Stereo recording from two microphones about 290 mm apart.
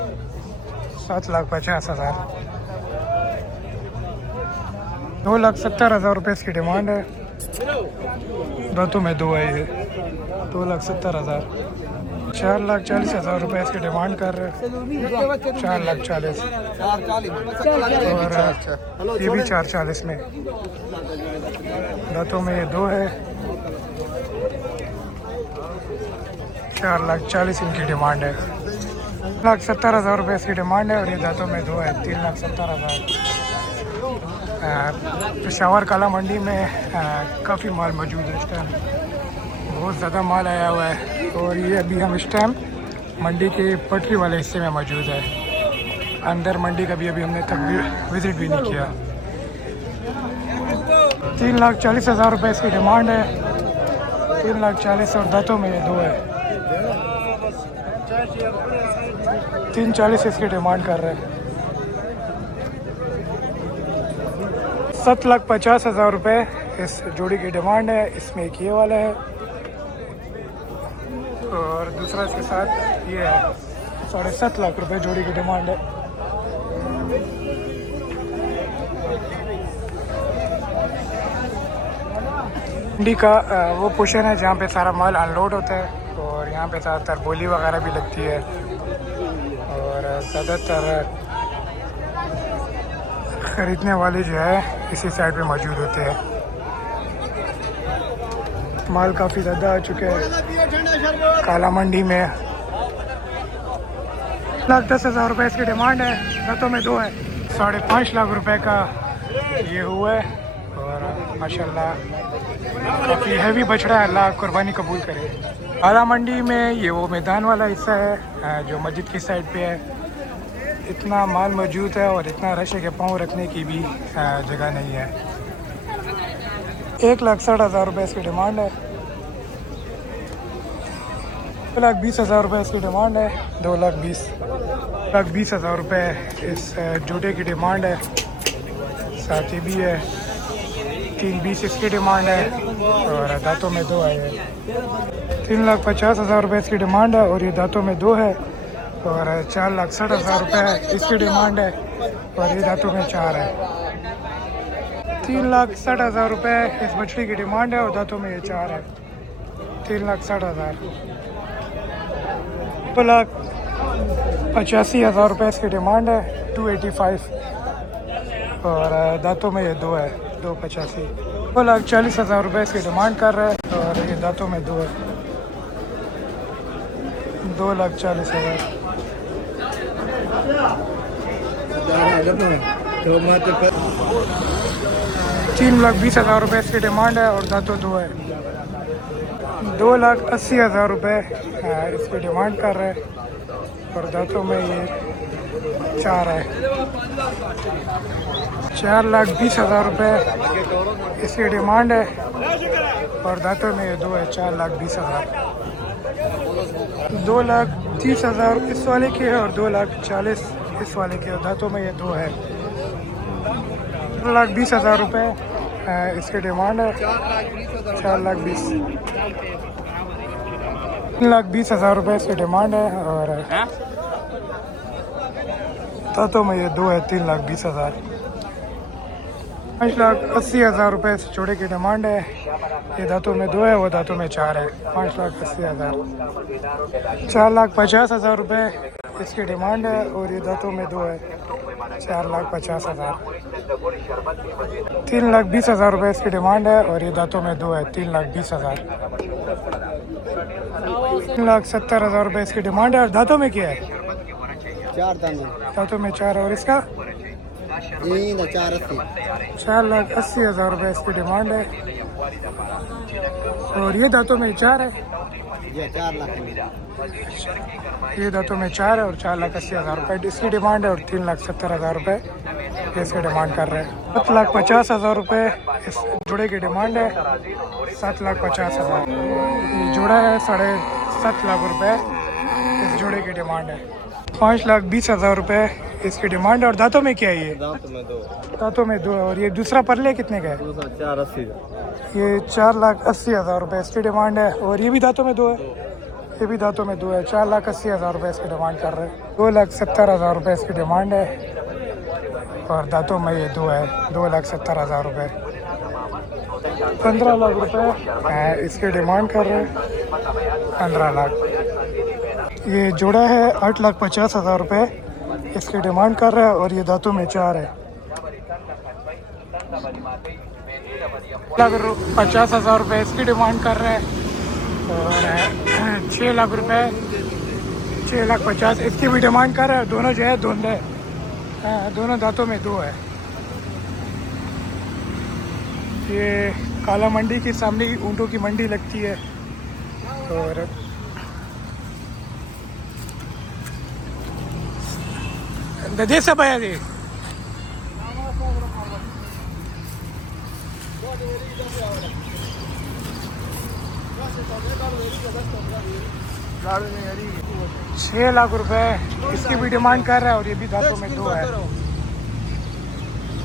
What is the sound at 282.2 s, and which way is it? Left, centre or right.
Livestock, left.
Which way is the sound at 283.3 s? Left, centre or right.
Centre.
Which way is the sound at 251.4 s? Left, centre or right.
Centre.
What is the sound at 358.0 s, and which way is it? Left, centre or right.
Speech, centre.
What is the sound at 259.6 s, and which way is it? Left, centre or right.
Speech, centre.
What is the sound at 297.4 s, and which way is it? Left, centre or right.
Speech, centre.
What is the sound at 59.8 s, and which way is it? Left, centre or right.
A man's voice, centre.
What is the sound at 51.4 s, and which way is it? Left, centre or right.
A man's voice, centre.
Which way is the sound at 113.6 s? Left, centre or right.
Centre.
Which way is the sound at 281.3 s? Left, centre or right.
Left.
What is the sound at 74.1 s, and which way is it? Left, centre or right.
Speech, centre.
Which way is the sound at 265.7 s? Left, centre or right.
Left.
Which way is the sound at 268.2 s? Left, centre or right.
Centre.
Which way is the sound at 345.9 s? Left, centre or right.
Centre.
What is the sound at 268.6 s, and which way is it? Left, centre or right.
Speech, centre.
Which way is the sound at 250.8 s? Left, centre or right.
Centre.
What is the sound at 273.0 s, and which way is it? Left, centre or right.
Speech, centre.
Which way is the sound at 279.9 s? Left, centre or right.
Centre.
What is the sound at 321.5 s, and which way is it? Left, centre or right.
Speech, centre.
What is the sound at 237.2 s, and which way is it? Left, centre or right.
Speech, centre.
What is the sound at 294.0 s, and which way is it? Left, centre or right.
Speech, centre.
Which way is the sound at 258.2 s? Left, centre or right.
Right.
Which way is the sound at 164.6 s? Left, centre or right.
Centre.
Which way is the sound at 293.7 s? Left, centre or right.
Centre.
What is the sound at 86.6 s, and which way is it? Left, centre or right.
Speech, centre.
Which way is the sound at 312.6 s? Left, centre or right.
Centre.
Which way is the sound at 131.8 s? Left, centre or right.
Centre.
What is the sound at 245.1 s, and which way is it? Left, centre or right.
A man's voice, centre.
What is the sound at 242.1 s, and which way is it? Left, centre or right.
Speech, centre.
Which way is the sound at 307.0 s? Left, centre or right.
Centre.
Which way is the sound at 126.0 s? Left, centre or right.
Right.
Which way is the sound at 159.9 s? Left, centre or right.
Centre.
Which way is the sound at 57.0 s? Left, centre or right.
Centre.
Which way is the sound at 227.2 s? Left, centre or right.
Centre.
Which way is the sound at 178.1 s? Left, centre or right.
Centre.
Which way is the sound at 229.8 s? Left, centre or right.
Centre.